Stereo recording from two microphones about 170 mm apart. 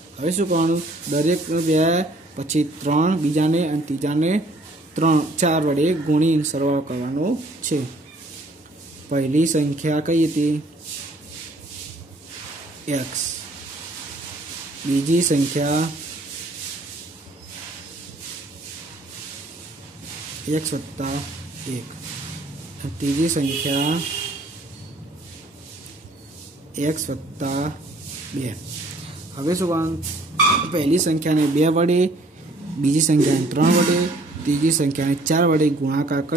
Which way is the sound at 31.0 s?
50° right (ahead or behind).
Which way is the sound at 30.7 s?
35° right (ahead or behind).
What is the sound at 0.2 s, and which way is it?
Speech, 45° right (ahead or behind).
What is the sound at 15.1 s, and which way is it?
Speech, 50° right (ahead or behind).